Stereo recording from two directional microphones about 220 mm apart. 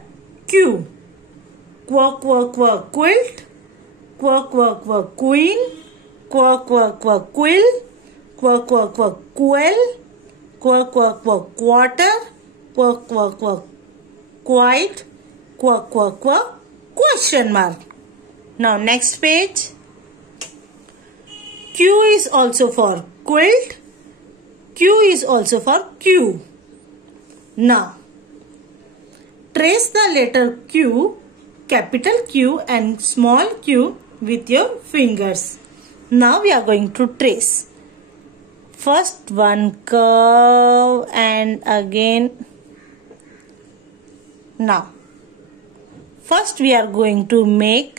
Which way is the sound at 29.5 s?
50° right (ahead or behind).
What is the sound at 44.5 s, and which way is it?
A woman's voice, 45° right (ahead or behind).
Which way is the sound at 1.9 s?
40° right (ahead or behind).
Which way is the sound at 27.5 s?
40° right (ahead or behind).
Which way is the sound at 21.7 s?
35° right (ahead or behind).